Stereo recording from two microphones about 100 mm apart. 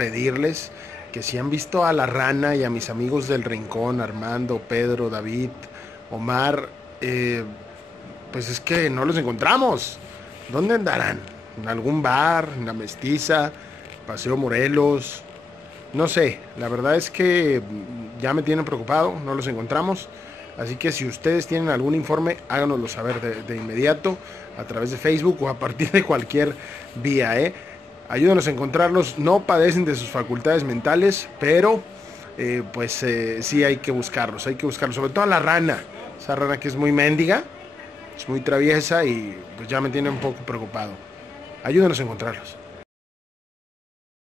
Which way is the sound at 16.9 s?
20° right (ahead or behind).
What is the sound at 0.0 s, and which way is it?
Speech, 25° right (ahead or behind).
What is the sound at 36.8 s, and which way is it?
Speech, 20° right (ahead or behind).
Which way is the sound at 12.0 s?
15° right (ahead or behind).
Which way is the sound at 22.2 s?
20° right (ahead or behind).